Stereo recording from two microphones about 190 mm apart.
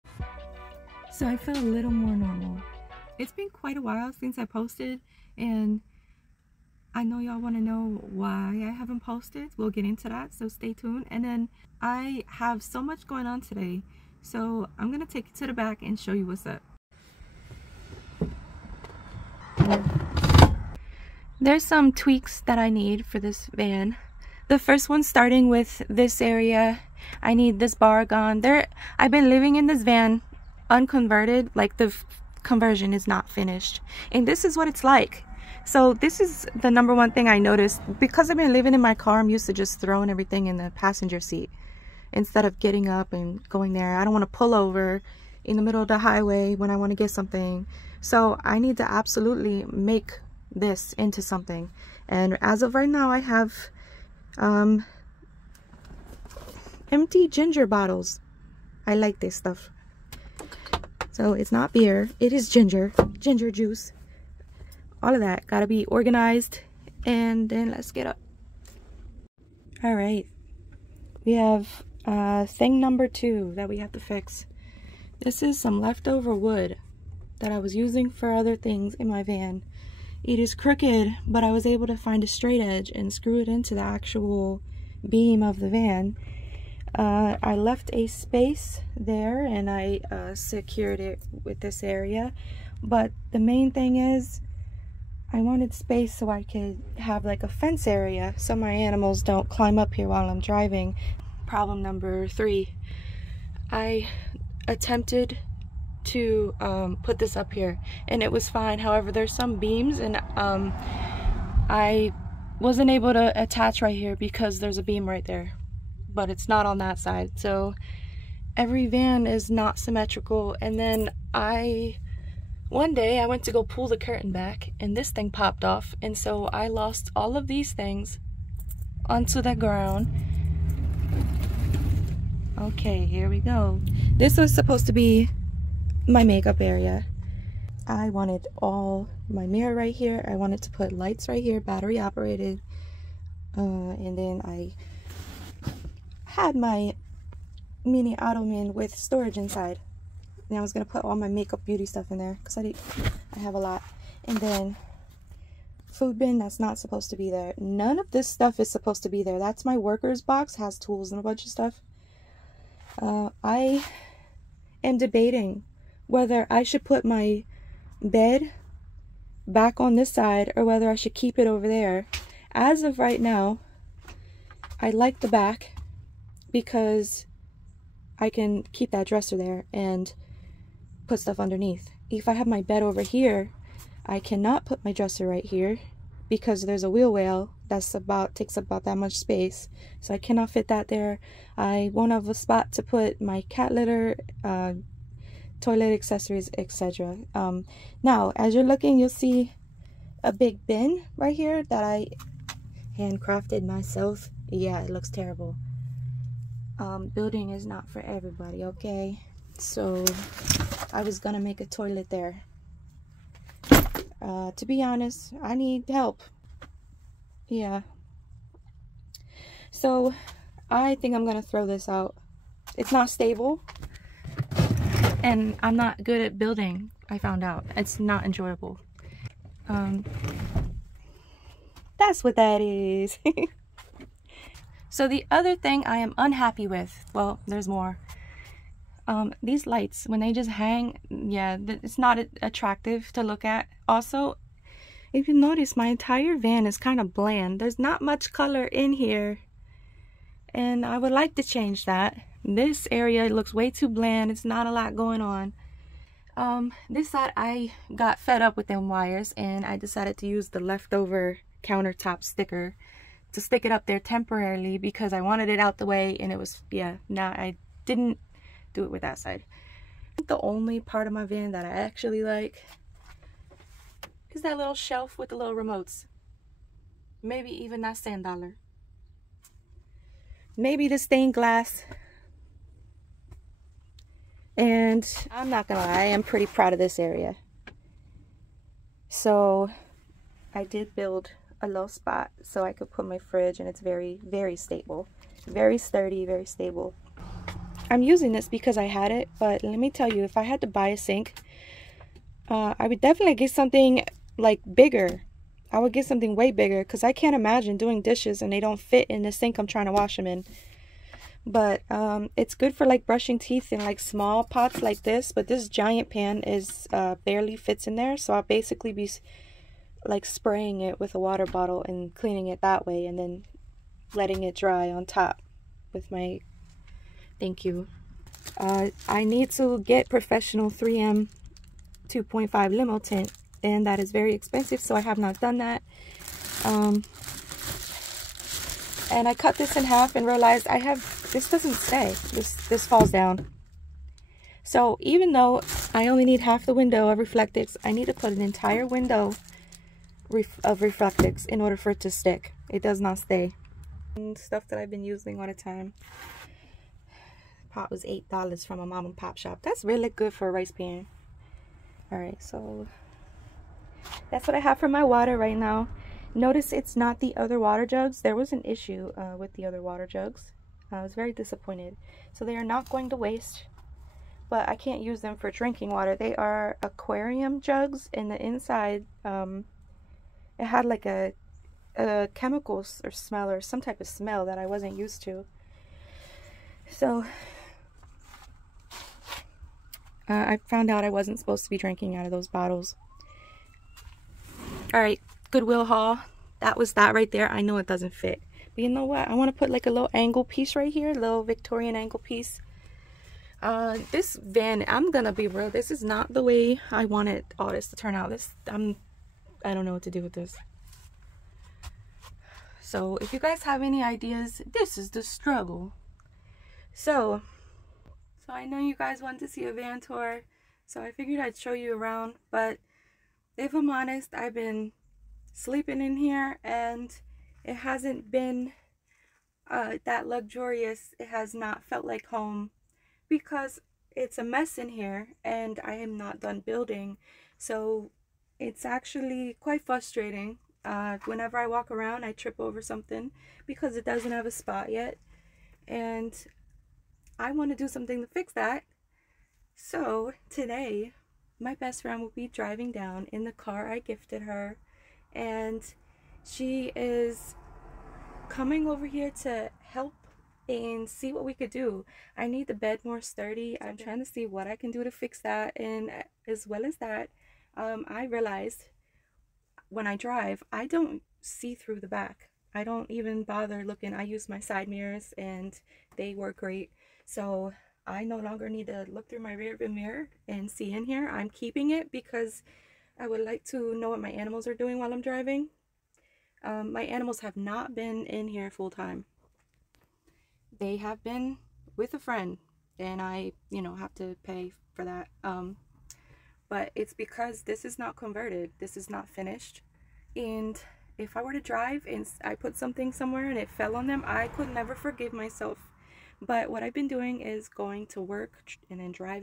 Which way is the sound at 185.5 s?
5° left (ahead or behind).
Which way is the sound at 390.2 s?
10° right (ahead or behind).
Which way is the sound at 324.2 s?
Centre (ahead or behind).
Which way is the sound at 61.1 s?
20° left (ahead or behind).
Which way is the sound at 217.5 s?
25° left (ahead or behind).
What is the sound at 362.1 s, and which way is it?
Speech, centre (ahead or behind).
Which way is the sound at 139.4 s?
Centre (ahead or behind).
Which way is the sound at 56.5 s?
20° left (ahead or behind).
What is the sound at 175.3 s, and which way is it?
Speech, 30° left (ahead or behind).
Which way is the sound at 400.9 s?
5° left (ahead or behind).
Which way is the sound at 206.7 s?
10° left (ahead or behind).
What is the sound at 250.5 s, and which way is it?
Speech, 10° left (ahead or behind).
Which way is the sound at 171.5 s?
30° left (ahead or behind).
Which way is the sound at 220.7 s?
30° left (ahead or behind).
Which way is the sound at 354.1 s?
Centre (ahead or behind).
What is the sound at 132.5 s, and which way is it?
Speech, 10° left (ahead or behind).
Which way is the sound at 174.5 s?
30° left (ahead or behind).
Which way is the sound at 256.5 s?
Centre (ahead or behind).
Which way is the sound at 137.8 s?
15° left (ahead or behind).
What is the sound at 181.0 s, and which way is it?
A woman's voice, 5° left (ahead or behind).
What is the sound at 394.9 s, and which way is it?
A woman's voice, centre (ahead or behind).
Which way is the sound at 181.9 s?
5° left (ahead or behind).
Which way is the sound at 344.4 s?
20° left (ahead or behind).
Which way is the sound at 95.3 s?
5° right (ahead or behind).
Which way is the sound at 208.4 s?
20° left (ahead or behind).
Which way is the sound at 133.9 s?
30° right (ahead or behind).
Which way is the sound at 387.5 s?
10° right (ahead or behind).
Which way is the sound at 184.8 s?
5° left (ahead or behind).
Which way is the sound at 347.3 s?
20° left (ahead or behind).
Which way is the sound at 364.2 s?
10° right (ahead or behind).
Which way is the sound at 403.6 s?
Centre (ahead or behind).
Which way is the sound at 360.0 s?
15° left (ahead or behind).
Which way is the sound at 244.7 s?
20° left (ahead or behind).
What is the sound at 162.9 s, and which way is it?
Speech, 30° left (ahead or behind).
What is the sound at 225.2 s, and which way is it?
Speech, 10° right (ahead or behind).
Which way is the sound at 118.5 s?
10° left (ahead or behind).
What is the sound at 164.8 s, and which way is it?
Speech, 40° left (ahead or behind).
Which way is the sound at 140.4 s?
15° left (ahead or behind).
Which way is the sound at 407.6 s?
5° left (ahead or behind).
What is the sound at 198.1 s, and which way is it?
Speech, 25° left (ahead or behind).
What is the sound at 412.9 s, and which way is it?
A woman's voice, 5° right (ahead or behind).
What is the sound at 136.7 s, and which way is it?
Speech, 25° right (ahead or behind).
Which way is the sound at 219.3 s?
30° left (ahead or behind).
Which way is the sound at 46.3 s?
20° left (ahead or behind).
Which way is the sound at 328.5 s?
20° left (ahead or behind).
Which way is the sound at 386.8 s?
5° right (ahead or behind).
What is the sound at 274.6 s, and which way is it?
Speech, centre (ahead or behind).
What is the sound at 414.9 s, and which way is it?
Speech, 20° left (ahead or behind).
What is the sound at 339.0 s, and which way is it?
Speech, 20° left (ahead or behind).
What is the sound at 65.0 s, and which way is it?
Speech, 10° right (ahead or behind).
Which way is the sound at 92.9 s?
Centre (ahead or behind).